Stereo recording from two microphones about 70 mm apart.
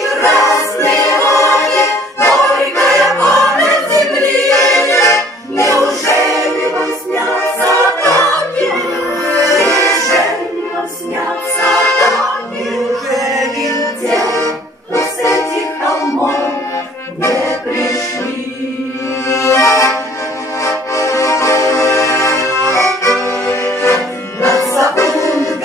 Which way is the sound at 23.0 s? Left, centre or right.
Left.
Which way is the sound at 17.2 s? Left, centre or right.
Left.